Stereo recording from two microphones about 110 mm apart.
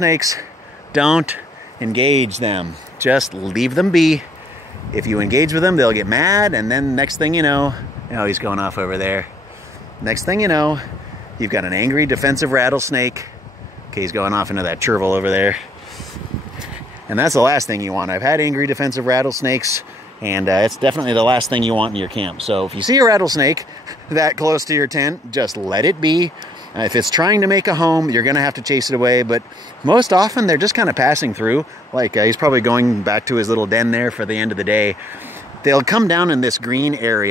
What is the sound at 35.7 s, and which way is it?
Speech, 35° right (ahead or behind).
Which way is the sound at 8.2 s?
25° right (ahead or behind).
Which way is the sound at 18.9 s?
30° right (ahead or behind).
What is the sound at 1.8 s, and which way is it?
Speech, 50° right (ahead or behind).